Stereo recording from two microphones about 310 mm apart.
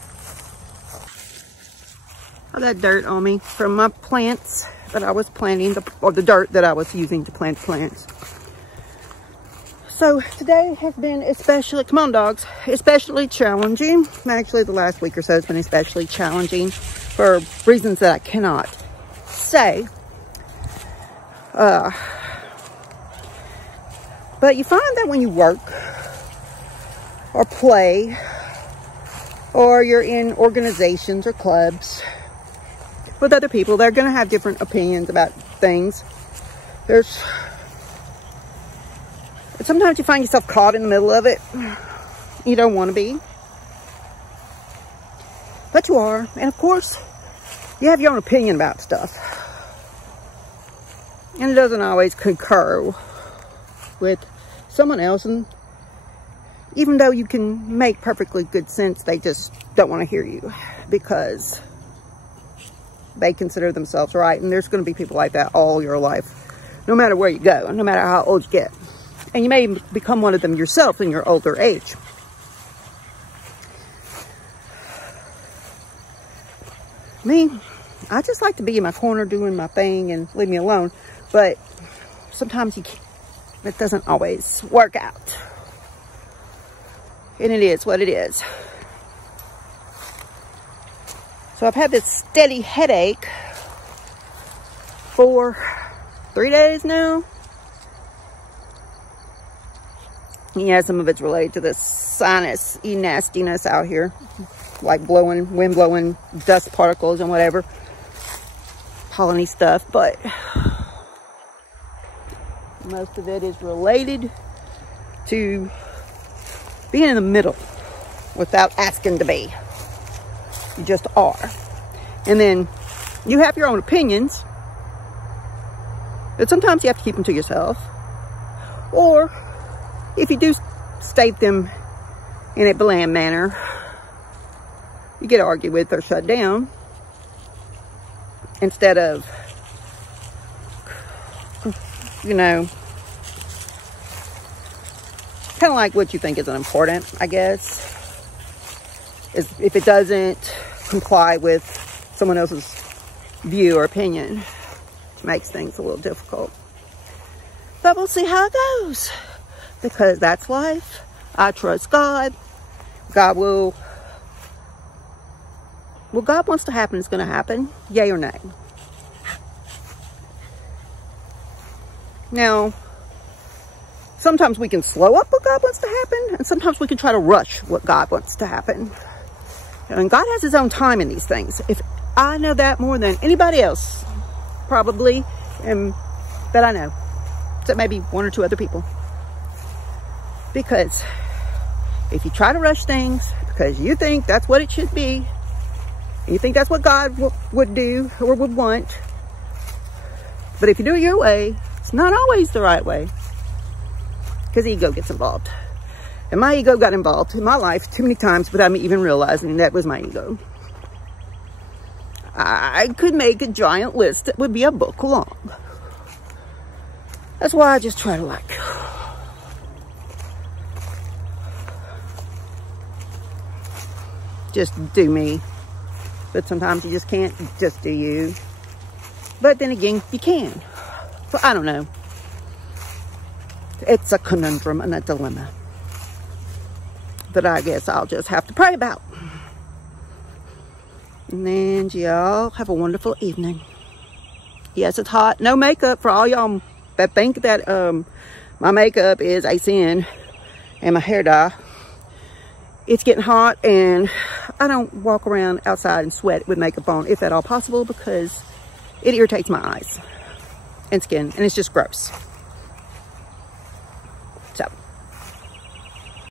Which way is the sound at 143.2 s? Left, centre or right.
Centre.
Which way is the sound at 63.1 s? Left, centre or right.
Centre.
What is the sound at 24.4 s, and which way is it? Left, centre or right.
Speech, centre.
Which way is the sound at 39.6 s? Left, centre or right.
Centre.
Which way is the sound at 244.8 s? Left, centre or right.
Centre.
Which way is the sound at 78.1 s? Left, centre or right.
Centre.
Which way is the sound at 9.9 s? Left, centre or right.
Centre.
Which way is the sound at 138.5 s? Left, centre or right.
Centre.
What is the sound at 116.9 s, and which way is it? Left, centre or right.
Speech, centre.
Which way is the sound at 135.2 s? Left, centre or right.
Centre.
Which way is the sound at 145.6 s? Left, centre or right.
Centre.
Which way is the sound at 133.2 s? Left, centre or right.
Centre.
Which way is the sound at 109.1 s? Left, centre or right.
Centre.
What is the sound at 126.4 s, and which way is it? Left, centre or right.
Speech, centre.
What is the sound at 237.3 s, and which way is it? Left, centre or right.
Speech, centre.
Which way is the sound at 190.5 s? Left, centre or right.
Centre.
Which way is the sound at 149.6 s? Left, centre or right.
Centre.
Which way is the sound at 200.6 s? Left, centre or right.
Centre.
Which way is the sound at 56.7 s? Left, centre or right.
Centre.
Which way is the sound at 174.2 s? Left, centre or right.
Centre.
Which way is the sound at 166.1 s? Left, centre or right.
Centre.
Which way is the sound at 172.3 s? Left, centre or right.
Centre.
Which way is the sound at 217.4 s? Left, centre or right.
Centre.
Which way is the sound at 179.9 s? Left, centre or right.
Centre.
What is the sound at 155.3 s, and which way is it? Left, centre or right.
Speech, centre.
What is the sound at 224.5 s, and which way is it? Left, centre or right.
Speech, centre.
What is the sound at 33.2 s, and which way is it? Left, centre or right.
Speech, centre.